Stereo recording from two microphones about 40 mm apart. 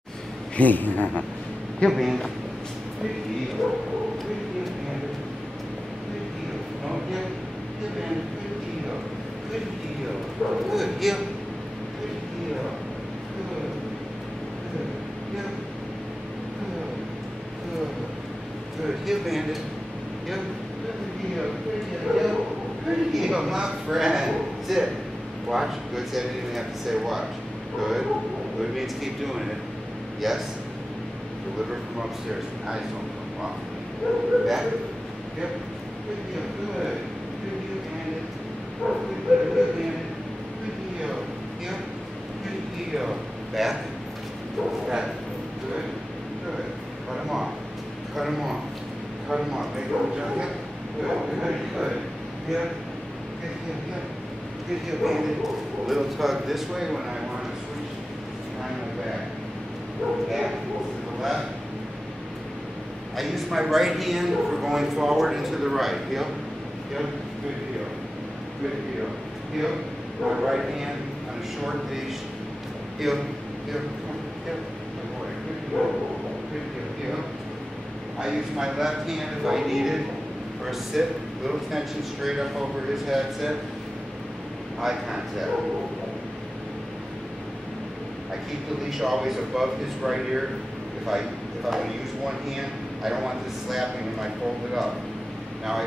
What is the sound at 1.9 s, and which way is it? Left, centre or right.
A man's voice, centre.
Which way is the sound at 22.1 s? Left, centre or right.
Centre.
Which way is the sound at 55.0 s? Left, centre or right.
Centre.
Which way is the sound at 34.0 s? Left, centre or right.
Centre.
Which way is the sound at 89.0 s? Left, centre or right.
Centre.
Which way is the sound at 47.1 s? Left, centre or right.
Centre.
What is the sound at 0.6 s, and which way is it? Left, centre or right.
Speech, left.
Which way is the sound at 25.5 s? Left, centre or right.
Centre.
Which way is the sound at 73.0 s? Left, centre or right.
Centre.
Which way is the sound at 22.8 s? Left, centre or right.
Centre.